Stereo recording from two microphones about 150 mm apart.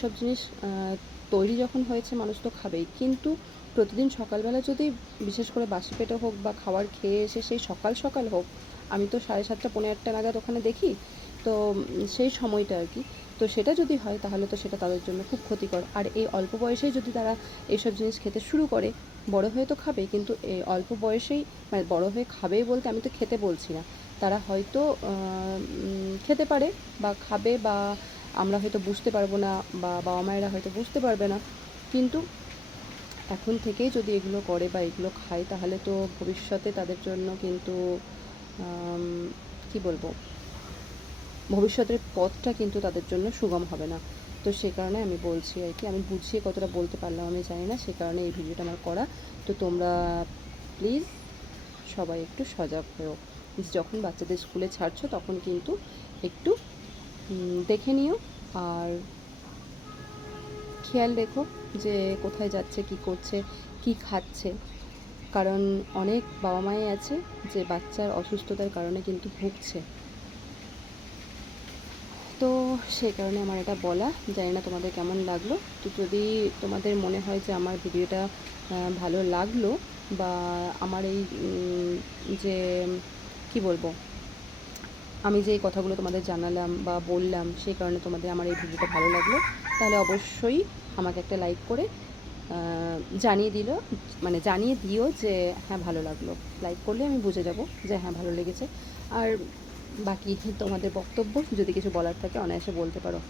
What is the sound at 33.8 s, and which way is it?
Speech, 20° right (ahead or behind).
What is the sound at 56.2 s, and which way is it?
Speech, 25° right (ahead or behind).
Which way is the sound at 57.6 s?
25° right (ahead or behind).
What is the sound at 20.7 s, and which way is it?
Speech, 20° right (ahead or behind).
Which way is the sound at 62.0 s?
20° right (ahead or behind).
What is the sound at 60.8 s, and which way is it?
A woman's voice, 25° right (ahead or behind).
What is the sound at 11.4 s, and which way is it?
Speech, 30° right (ahead or behind).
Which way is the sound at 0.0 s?
30° right (ahead or behind).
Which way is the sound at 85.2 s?
25° right (ahead or behind).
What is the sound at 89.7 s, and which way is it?
Speech, 25° right (ahead or behind).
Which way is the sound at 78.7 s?
25° right (ahead or behind).